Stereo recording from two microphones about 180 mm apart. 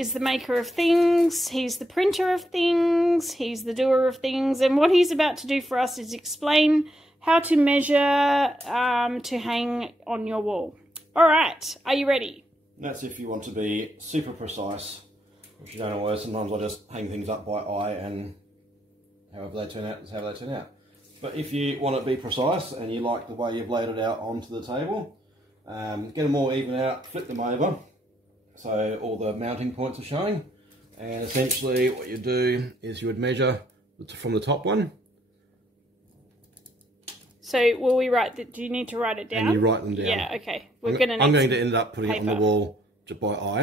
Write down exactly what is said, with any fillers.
He's the maker of things, he's the printer of things, he's the doer of things, and what he's about to do for us is explain how to measure um, to hang on your wall. All right, are you ready? That's if you want to be super precise, which you don't always. Sometimes I just hang things up by eye and however they turn out is how they turn out. But if you want to be precise and you like the way you've laid it out onto the table, um, get them all even out, flip them over so all the mounting points are showing, and essentially what you do is you would measure from the top one. So will we write that? Do you need to write it down? And you write them down. Yeah, okay. We're I'm, gonna I'm going to end up putting paper. it on the wall just by eye.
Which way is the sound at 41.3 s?
75° right (ahead or behind).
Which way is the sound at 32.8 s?
75° right (ahead or behind).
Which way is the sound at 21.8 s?
35° right (ahead or behind).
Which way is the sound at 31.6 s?
55° right (ahead or behind).